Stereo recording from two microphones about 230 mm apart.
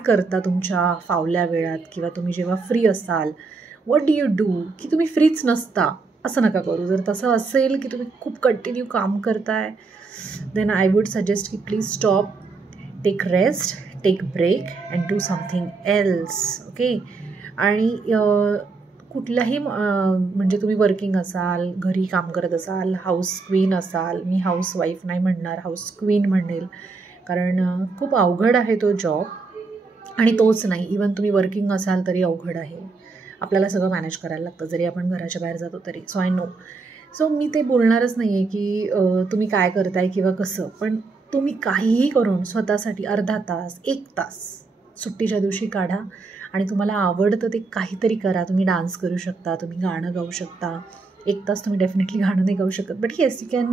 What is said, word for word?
करता तुमच्या फावल्या वेळात किंवा तुम्ही जेव्हा फ्री असाल, व्हॉट डू यू डू, की तुम्ही फ्रीच नसता, असं नका करू. जर तसं असेल की तुम्ही खूप कंटिन्यू काम करताय, देन आय वुड सजेस्ट की please stop, take rest, take break and do something else. Okay. आणि कुठल्याही म्हणजे तुम्ही वर्किंग असाल, घरी काम करत असाल, हाऊस क्वीन असाल, मी हाऊस वाईफ नाही म्हणणार, हाऊस क्वीन म्हणेल, कारण खूप अवघड आहे तो जॉब. आणि तोच नाही, इवन तुम्ही वर्किंग असाल तरी अवघड आहे, आपल्याला सगळं मॅनेज करायला लागतं जरी आपण घराच्या बाहेर जातो तरी. सो आय नो. सो मी ते बोलणारच नाही आहे की तुम्ही काय करताय किंवा कसं, पण तुम्ही काहीही करून स्वतःसाठी अर्धा तास एक तास सुट्टीच्या दिवशी काढा आणि तुम्हाला आवडतं ते काहीतरी करा. तुम्ही डान्स करू शकता, तुम्ही गाणं गाऊ शकता. एक तास तुम्ही डेफिनेटली गाणं नाही गाऊ शकत, बट येस यू कॅन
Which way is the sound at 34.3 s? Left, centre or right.
Centre.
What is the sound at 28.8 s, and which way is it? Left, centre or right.
Speech, centre.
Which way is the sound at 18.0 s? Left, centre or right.
Centre.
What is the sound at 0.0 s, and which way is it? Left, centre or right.
Speech, centre.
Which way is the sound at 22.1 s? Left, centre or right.
Centre.